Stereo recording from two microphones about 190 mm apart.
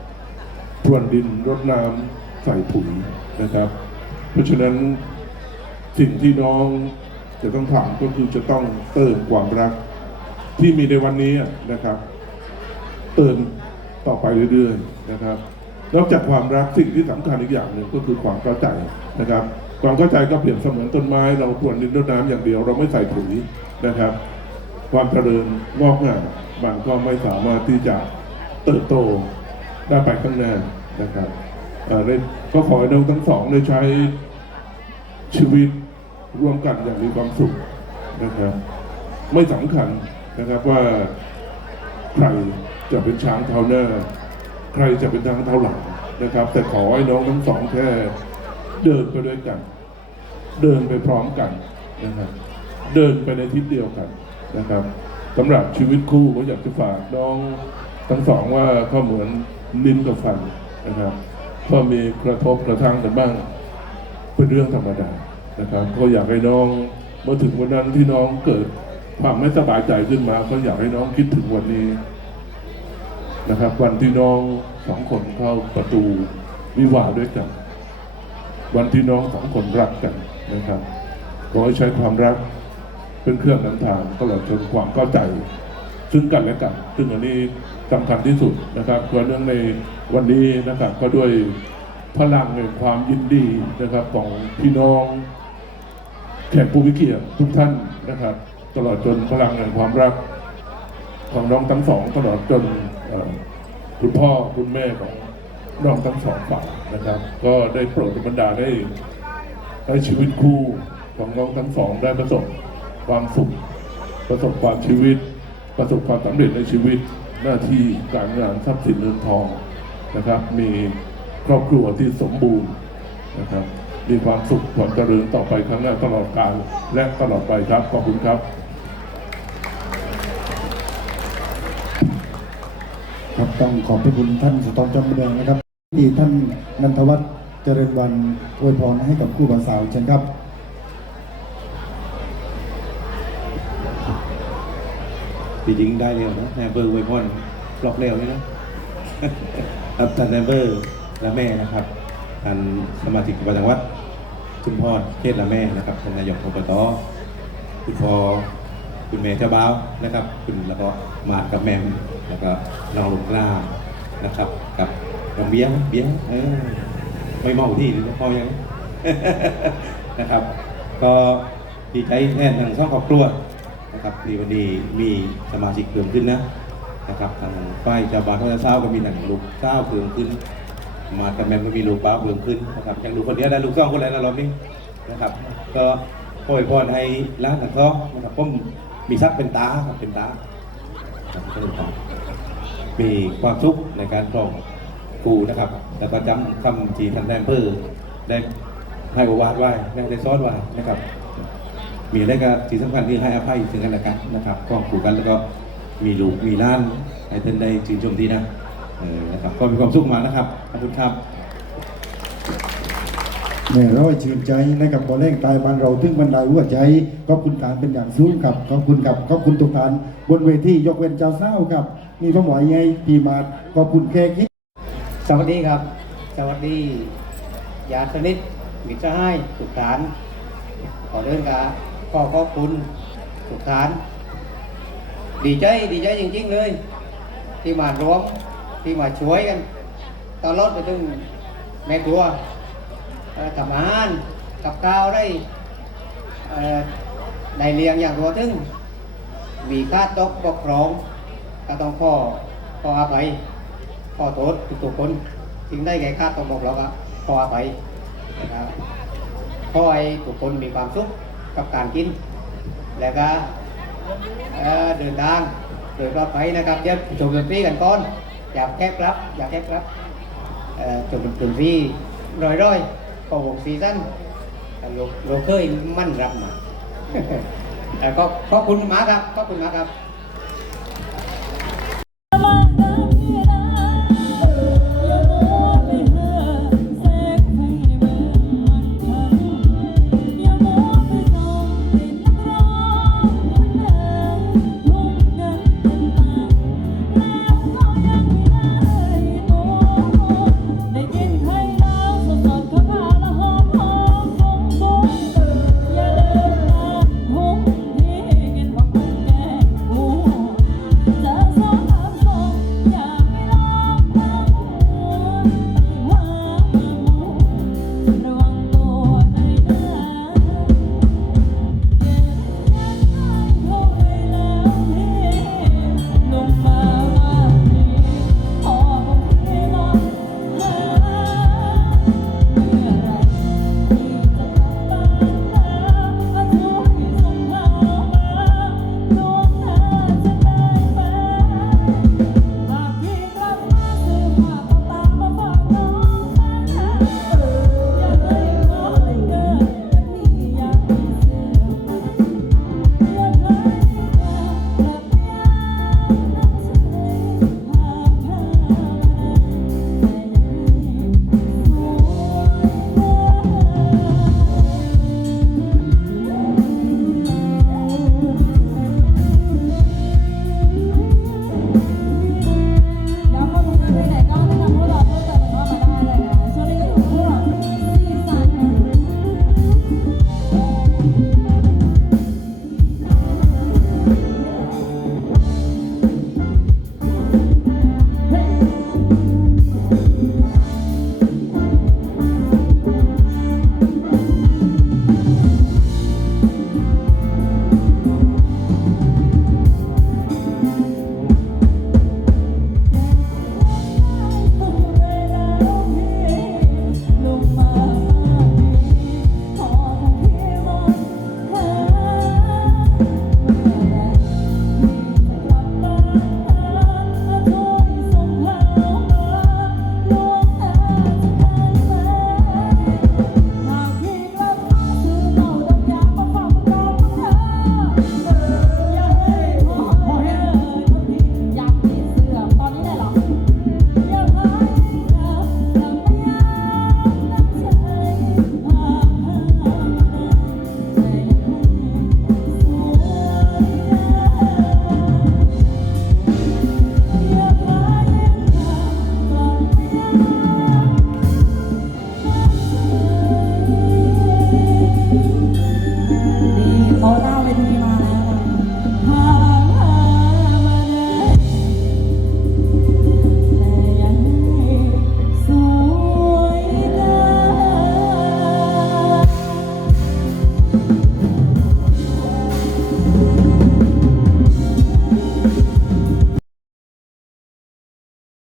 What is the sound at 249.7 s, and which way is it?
Speech, 40° right (ahead or behind).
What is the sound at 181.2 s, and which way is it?
A man's voice, 45° right (ahead or behind).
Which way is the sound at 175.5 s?
45° right (ahead or behind).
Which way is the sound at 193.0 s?
45° right (ahead or behind).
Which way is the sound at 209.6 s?
45° right (ahead or behind).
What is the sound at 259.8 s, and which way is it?
Speech, 45° right (ahead or behind).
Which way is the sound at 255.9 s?
45° right (ahead or behind).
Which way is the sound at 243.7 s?
45° right (ahead or behind).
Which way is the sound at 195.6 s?
45° right (ahead or behind).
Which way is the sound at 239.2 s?
45° right (ahead or behind).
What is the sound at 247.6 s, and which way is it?
Speech, 45° right (ahead or behind).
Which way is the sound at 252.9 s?
45° right (ahead or behind).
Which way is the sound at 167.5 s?
45° right (ahead or behind).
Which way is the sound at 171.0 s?
45° right (ahead or behind).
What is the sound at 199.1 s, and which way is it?
A man's voice, 45° right (ahead or behind).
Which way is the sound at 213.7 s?
30° right (ahead or behind).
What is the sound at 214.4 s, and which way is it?
A man's voice, 45° right (ahead or behind).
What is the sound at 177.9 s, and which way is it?
A man's voice, 45° right (ahead or behind).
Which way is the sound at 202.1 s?
45° right (ahead or behind).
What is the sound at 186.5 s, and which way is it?
A man's voice, 45° right (ahead or behind).